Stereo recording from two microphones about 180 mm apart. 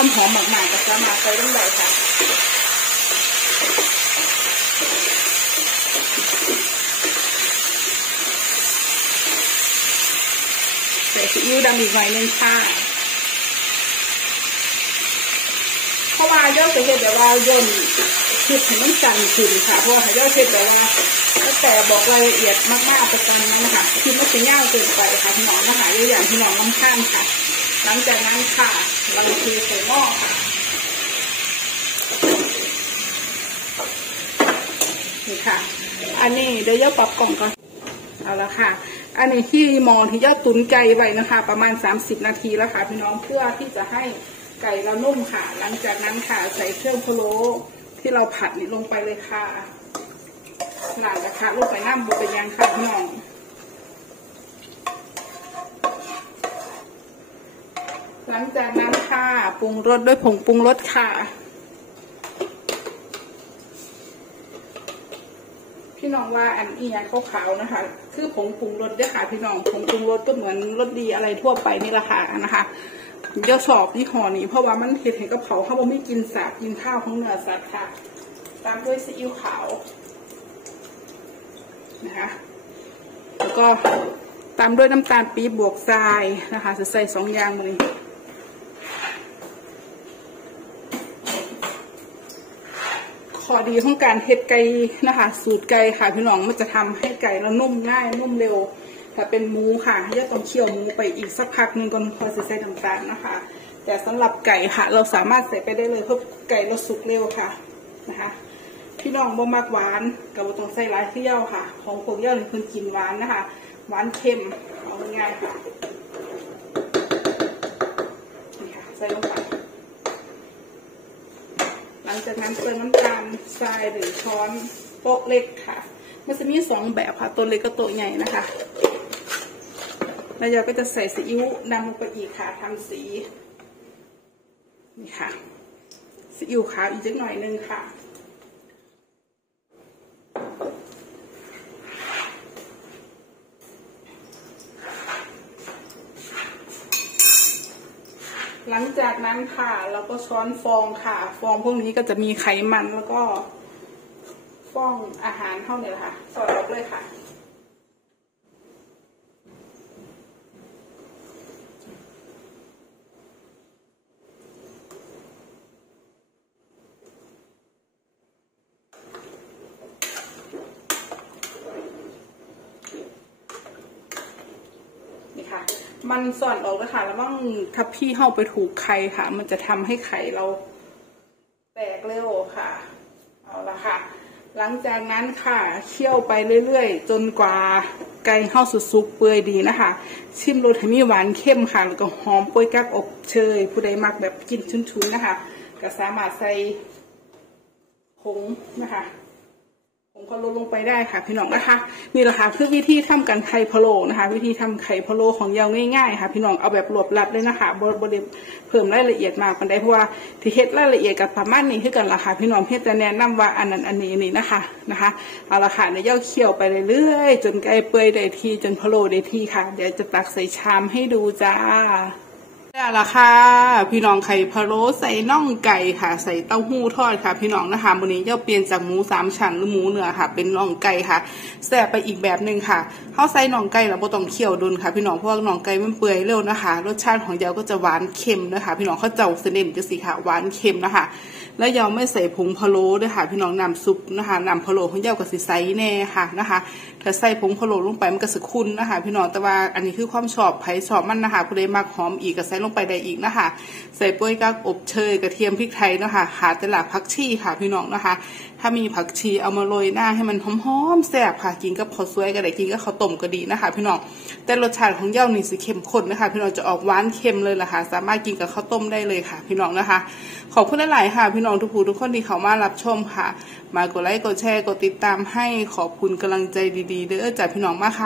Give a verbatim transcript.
หอมหมากๆก็จะมาใส่ลงไปค่ะใส่ซีอิ๊วดำอีกหน่อยนึงค่ะเพราะว่าย่อจะเห็นแบบว่าย่นคิดถึงน้ำจันทร์ขึ้นค่ะเพราะว่าย่อเห็นแบบว่าแต่บอกรายละเอียดมากๆประกันนะคะคือมันจะยาวเกินไปค่ะพี่น้องนะคะอย่างพี่น้องน้ำข้ามค่ะหลังจากนั้นค่ะเราเทใส่หม้อค่ะนี่ค่ะอันนี้เดี๋ยวย่อปรับกล่องก่อนเอาละค่ะอันนี้ที่มองที่ย่อตุ๋นไก่ไว้นะคะประมาณสามสิบนาทีแล้วค่ะพี่น้องเพื่อที่จะให้ไก่เรานุ่มค่ะหลังจากนั้นค่ะใส่เครื่องพะโล้ที่เราผัดนี่ลงไปเลยค่ะหลังนะคะลงไปน้ำบุกไปยังค่ะพี่น้องหลังจากนั้นค่ะปรุงรสด้วยผงปรุงรสค่ะพี่น้องว่าอันนี้ขาวๆนะคะคือผงปรุงรสด้วยค่ะพี่น้องผงปรุงรสก็เหมือนรสดีอะไรทั่วไปนี่แหละค่ะนะคะเดี๋ยวสอบยี่ห้อนี้เพราะว่ามันเห็ดเห็นกับเขาเขาบอกไม่กินสัตว์กินข้าวของเนื้อสัตว์ค่ะตามด้วยซีอิ๊วขาวนะคะแล้วก็ตามด้วยน้ำตาลปี๊บบวกทรายนะคะจะใส่สองอย่างเลยข้อดีของการเฮ็ดไก่นะคะสูตรไก่ค่ะพี่น้องมันจะทำให้ไก่เรานุ่มง่ายนุ่มเร็วถ้าเป็นหมูค่ะย่าต้องเคี่ยวหมูไปอีกสักพักหนึ่งก่อนพอจะใส่น้ำตาลนะคะแต่สำหรับไก่ค่ะเราสามารถใส่ไปได้เลยเพราะไก่เราสุกเร็วค่ะนะคะพี่น้องบ่มักหวานกับบ่ต้องใส่หลายเที่ยวค่ะของพวกย่าเนี่ยคนกินหวานนะคะหวานเค็มเอาง่ายค่ะนี่ค่ะใส่ลงไปหลังจากนั้นเติมน้ำตาลทรายหรือช้อนโต๊ะเล็กค่ะมันจะมีสองแบบค่ะตัวเล็กกับตัวใหญ่นะคะแล้วเราก็จะใส่ซีอิ๊วดำลงไปอีกค่ะทำสีนี่ค่ะซีอิ๊วขาวอีกสักหน่อยนึงค่ะหลังจากนั้นค่ะเราก็ช้อนฟองค่ะฟองพวกนี้ก็จะมีไขมันแล้วก็ฟองอาหารเท่านี้ค่ะสอดออกเลยค่ะนี่ค่ะมันส่อนออกเลยค่ะแล้วต้องทับพี่เข้าไปถูกไข่ค่ะมันจะทำให้ไข่เราแตกเร็วค่ะเอาละค่ะหลังจากนั้นค่ะเคี่ยวไปเรื่อยๆจนกว่าไก่เข้าสุกๆเปื่อยดีนะคะชิมรสให้มีหวานเข้มค่ะแล้วก็หอมโปยกักอบเชยผู้ใดมักแบบกินชุ่นๆนะคะก็สามารถใส่ผงนะคะผงพะโล้ลงไปได้ค่ะพี่น้องนะคะนี่แหละค่ะคือวิธีทำกันไข่พะโล้นะคะวิธีทำไข่พะโล้ของยาวง่ายๆค่ะพี่น้องเอาแบบรวบรัดเลยนะคะบริบทเพิ่มรายละเอียดมากกันได้เพราะว่าที่เฮ็ดรายละเอียดกับประมาณนี้คือกันละค่ะพี่น้องเพื่อจะแนะนำว่าอันนั้นอันนี้นี่นะคะนะคะเอาละค่ะเดี๋ยวย่าเคี่ยวไปเรื่อยๆจนไก่เปื่อยได้ที่จนพะโล้ได้ที่ค่ะเดี๋ยวจะตักใส่ชามให้ดูจ้านี่แหละค่ะพี่น้องไข่พะโล้ใส่น่องไก่ค่ะใส่เต้าหู้ทอดค่ะพี่น้องนะคะวันนี้เจ้าเปลี่ยนจากหมูสามชั้นหรือหมูเนื้อค่ะเป็นน่องไก่ค่ะแซ่บไปอีกแบบหนึ่งค่ะเขาใส่น่องไก่เราไม่ต้องเคี่ยวดุนค่ะพี่น้องเพราะว่าน่องไก่มันเปื่อยเร็วนะคะรสชาติของเจ้าก็จะหวานเค็มนะคะพี่น้องเขาเจ้าเสน่ห์จะสีค่ะหวานเค็มนะคะแล้วเจ้าไม่ใส่ผงพะโล้ด้วยค่ะพี่น้องน้ำซุปนะคะน้ำพะโล้ของเจ้าก็สีใสแน่ค่ะนะคะถ้าใส่ผงพะโล้ลงไปมันก็จะขุ่นนะคะพี่น้องแต่ว่าอันนี้คือความชอบไผ่ชอบมันนะคะผู้ใดมักหอมอีกก็ใส่ลงไปได้อีกนะคะใส่โป๊ยกั๊กอบเชยกระเทียมพริกไทยนะคะหาแต่ละผักชีค่ะพี่น้องนะคะถ้ามีผักชีเอามาโรยหน้าให้มันหอมๆแซ่บค่ะกินกับข้าวสวยก็ได้กินกับข้าวต้มก็ดีนะคะพี่น้องแต่รสชาติของเจ้านี่สิเข้มข้นนะคะพี่น้องจะออกหวานเค็มเลยล่ะค่ะสามารถกินกับข้าวต้มได้เลยค่ะพี่น้องนะคะขอบคุณหลายๆค่ะพี่น้องทุกผู้ทุกคนที่เขามารับชมค่ะมากดไลค์กดแชร์กดติดตามให้ขอบคุณกำลังใจดีๆเด้อจากพี่น้องมากค่ะ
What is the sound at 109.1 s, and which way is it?
A woman's voice, 40° left (ahead or behind).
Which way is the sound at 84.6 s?
70° left (ahead or behind).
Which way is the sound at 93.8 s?
50° left (ahead or behind).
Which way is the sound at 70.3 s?
45° left (ahead or behind).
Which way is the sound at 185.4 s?
45° left (ahead or behind).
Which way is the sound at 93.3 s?
50° left (ahead or behind).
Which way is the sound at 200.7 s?
50° left (ahead or behind).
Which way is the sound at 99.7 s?
60° left (ahead or behind).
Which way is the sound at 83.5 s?
50° left (ahead or behind).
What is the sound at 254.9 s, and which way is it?
A woman's voice, centre (ahead or behind).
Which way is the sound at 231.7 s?
Centre (ahead or behind).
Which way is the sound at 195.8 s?
45° left (ahead or behind).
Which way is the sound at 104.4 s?
65° left (ahead or behind).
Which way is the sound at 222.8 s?
Centre (ahead or behind).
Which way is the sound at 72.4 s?
60° left (ahead or behind).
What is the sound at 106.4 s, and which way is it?
A woman's voice, 40° left (ahead or behind).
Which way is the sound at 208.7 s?
50° left (ahead or behind).